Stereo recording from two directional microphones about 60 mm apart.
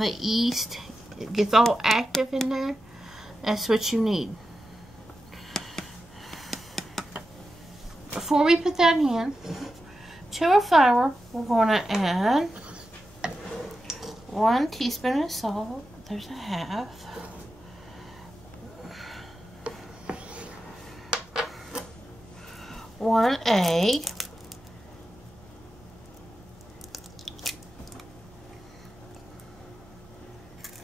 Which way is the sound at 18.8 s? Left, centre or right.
Centre.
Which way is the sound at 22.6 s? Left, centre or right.
Centre.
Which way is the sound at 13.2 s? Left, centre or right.
Centre.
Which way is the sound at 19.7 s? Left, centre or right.
Right.